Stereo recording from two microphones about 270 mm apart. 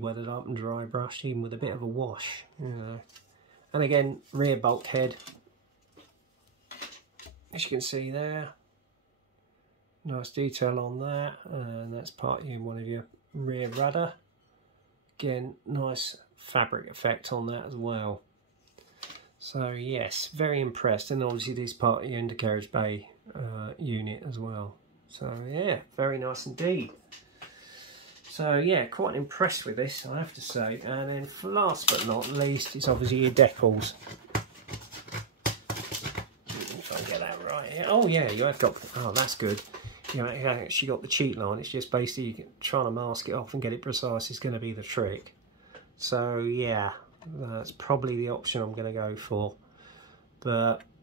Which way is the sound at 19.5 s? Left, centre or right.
Right.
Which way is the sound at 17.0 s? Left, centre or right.
Centre.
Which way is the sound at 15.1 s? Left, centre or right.
Centre.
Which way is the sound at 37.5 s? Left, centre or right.
Centre.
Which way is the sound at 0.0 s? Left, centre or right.
Centre.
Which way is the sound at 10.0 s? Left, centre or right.
Right.